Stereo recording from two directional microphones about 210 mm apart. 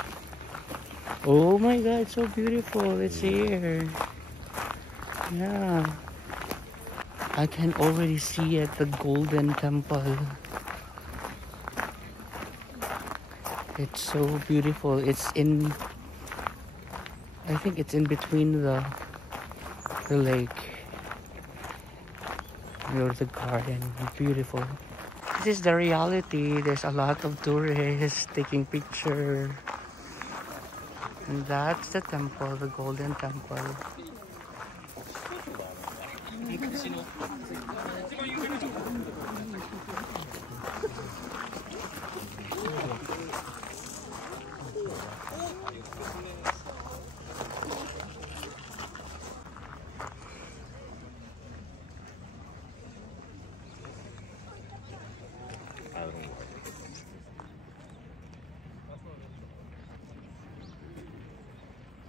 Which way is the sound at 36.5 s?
55° left (ahead or behind).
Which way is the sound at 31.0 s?
5° left (ahead or behind).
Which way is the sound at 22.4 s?
5° left (ahead or behind).